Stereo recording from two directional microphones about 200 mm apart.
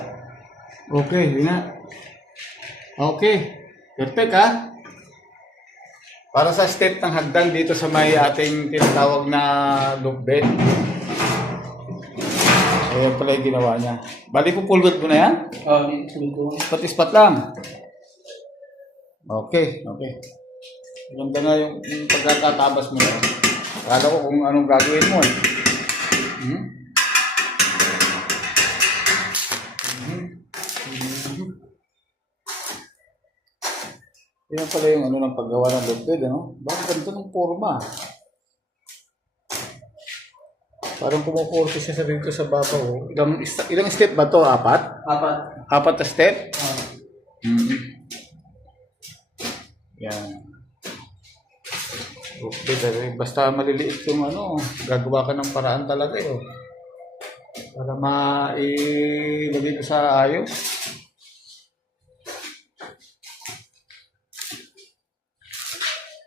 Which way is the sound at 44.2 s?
25° right (ahead or behind).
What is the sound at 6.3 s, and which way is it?
Speech, 15° left (ahead or behind).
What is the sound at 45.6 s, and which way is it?
Speech, 10° right (ahead or behind).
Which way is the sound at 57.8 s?
15° left (ahead or behind).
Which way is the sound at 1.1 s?
10° left (ahead or behind).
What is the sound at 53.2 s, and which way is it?
Speech, 20° right (ahead or behind).